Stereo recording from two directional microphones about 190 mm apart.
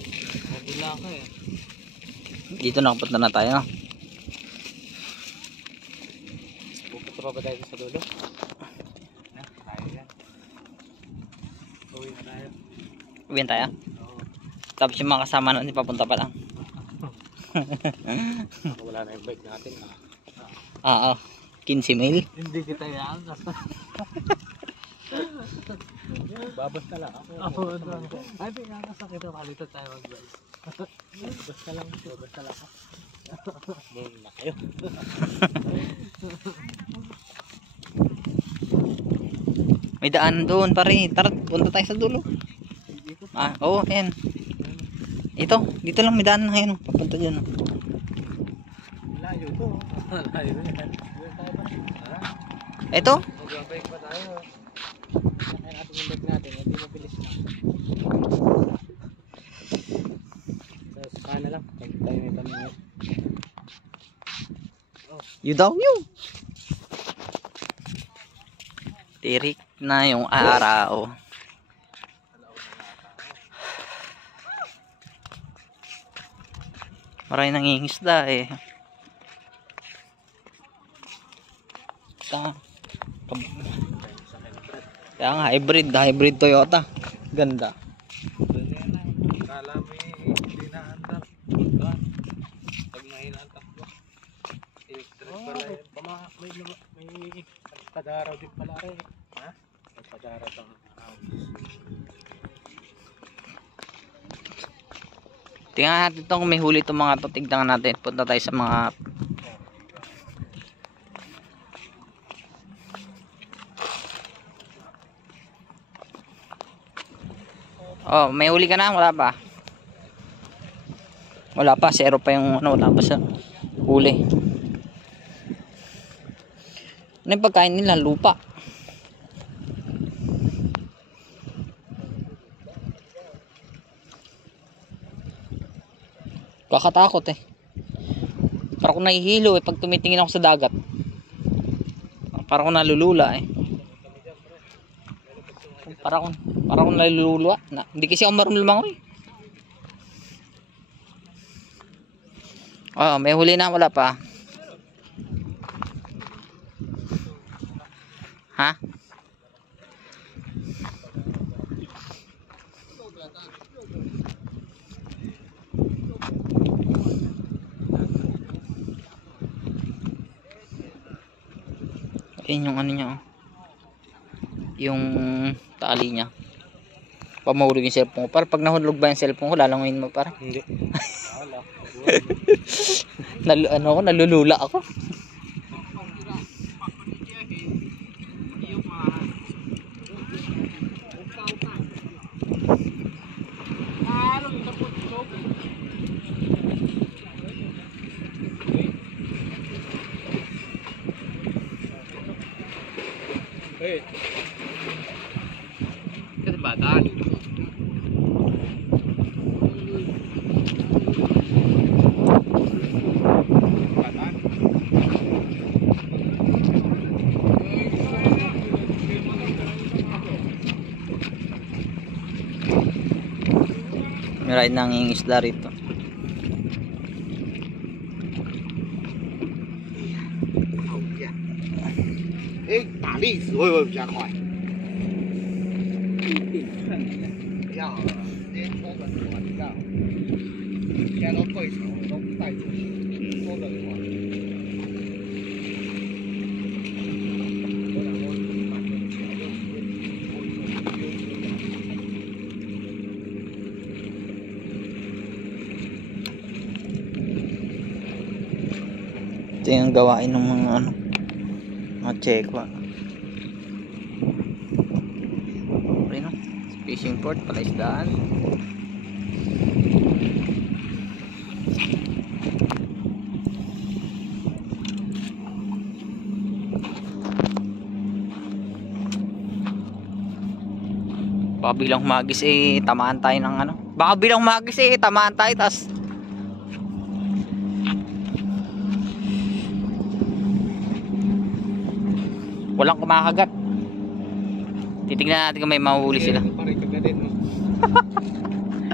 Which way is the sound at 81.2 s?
25° right (ahead or behind).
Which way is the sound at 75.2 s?
20° right (ahead or behind).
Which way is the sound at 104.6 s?
40° left (ahead or behind).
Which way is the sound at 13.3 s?
20° right (ahead or behind).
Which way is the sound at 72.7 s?
15° right (ahead or behind).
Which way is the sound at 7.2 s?
25° right (ahead or behind).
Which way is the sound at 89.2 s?
15° right (ahead or behind).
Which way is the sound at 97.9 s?
40° left (ahead or behind).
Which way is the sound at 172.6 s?
15° right (ahead or behind).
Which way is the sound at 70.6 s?
10° right (ahead or behind).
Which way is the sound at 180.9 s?
15° right (ahead or behind).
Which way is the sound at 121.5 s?
30° right (ahead or behind).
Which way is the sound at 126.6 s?
45° right (ahead or behind).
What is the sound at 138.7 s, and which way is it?
Speech, 45° right (ahead or behind).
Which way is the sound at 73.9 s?
10° right (ahead or behind).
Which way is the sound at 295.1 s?
5° right (ahead or behind).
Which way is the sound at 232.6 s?
25° right (ahead or behind).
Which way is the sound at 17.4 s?
50° right (ahead or behind).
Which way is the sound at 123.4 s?
25° right (ahead or behind).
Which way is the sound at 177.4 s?
5° right (ahead or behind).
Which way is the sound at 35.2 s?
20° right (ahead or behind).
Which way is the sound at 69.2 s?
15° right (ahead or behind).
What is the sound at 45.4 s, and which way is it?
Speech, 25° right (ahead or behind).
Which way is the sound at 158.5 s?
10° right (ahead or behind).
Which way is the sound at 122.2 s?
10° right (ahead or behind).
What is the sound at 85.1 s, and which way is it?
A man's voice, 35° right (ahead or behind).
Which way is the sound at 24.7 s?
45° right (ahead or behind).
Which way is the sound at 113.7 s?
45° left (ahead or behind).